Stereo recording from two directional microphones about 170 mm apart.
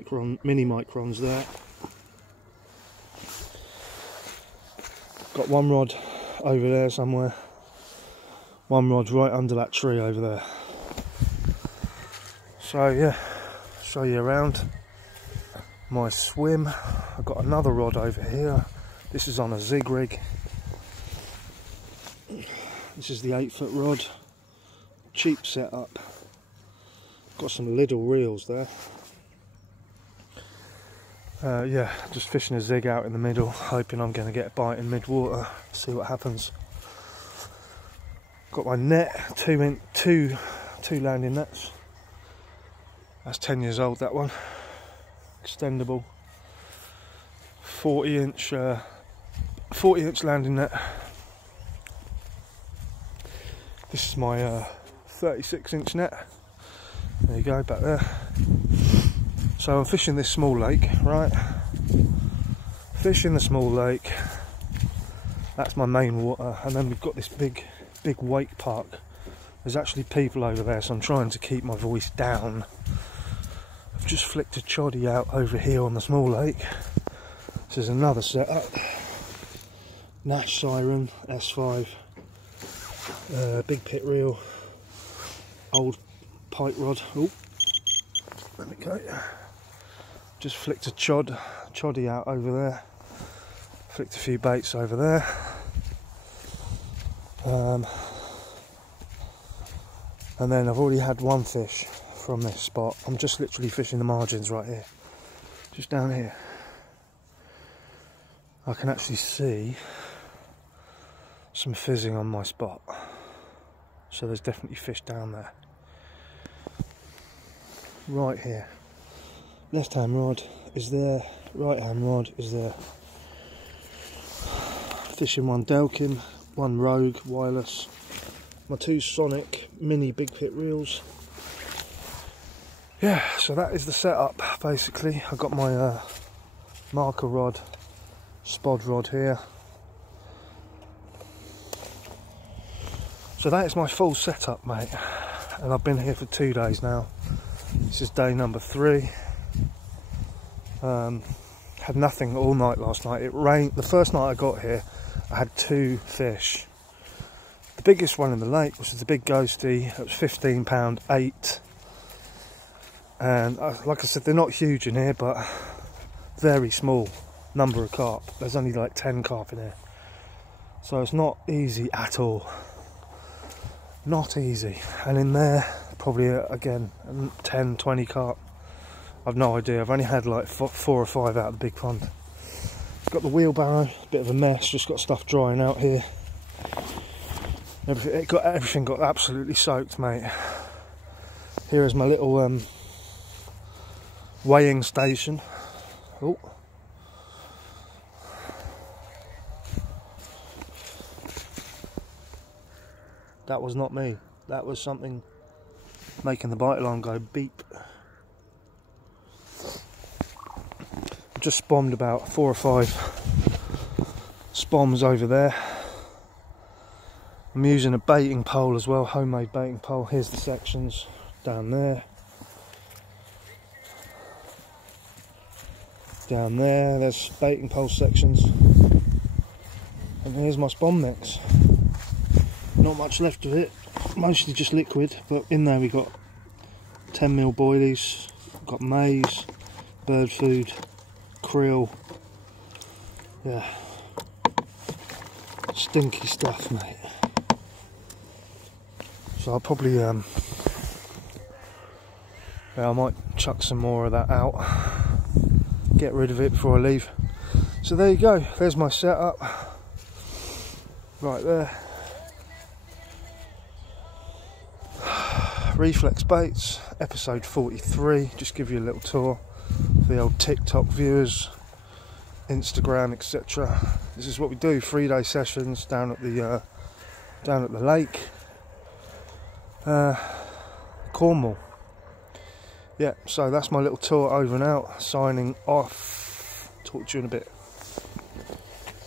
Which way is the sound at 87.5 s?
15° right (ahead or behind).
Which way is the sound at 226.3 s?
45° right (ahead or behind).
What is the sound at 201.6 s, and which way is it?
Walk, 75° left (ahead or behind).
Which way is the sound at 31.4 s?
10° right (ahead or behind).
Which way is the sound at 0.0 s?
50° right (ahead or behind).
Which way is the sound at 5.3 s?
35° right (ahead or behind).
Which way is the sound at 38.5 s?
15° right (ahead or behind).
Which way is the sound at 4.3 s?
70° left (ahead or behind).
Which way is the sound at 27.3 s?
40° right (ahead or behind).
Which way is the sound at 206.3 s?
10° right (ahead or behind).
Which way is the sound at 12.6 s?
5° right (ahead or behind).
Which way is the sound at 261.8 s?
30° right (ahead or behind).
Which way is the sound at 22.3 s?
50° right (ahead or behind).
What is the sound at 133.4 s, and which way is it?
Speech, 10° right (ahead or behind).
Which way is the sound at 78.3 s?
50° right (ahead or behind).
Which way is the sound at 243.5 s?
40° right (ahead or behind).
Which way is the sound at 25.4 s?
35° right (ahead or behind).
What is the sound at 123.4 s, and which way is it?
Vehicle, 30° right (ahead or behind).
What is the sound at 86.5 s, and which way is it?
Speech, 35° right (ahead or behind).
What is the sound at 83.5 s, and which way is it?
Speech, 35° right (ahead or behind).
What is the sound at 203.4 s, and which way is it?
A man's voice, 25° right (ahead or behind).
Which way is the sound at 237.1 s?
50° right (ahead or behind).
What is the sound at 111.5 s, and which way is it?
Speech, 10° right (ahead or behind).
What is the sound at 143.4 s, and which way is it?
Speech, 5° right (ahead or behind).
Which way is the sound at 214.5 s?
Centre (ahead or behind).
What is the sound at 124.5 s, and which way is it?
Speech, 35° right (ahead or behind).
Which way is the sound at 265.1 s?
5° left (ahead or behind).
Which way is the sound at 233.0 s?
55° right (ahead or behind).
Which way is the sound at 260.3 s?
15° right (ahead or behind).